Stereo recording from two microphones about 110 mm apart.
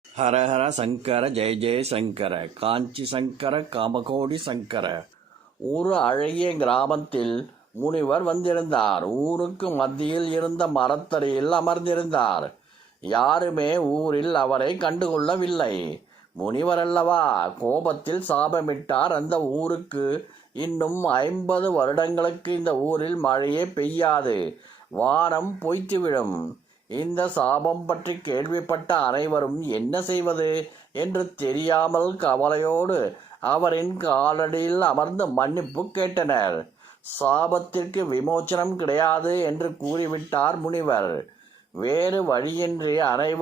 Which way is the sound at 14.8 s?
45° left (ahead or behind).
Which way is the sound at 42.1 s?
30° left (ahead or behind).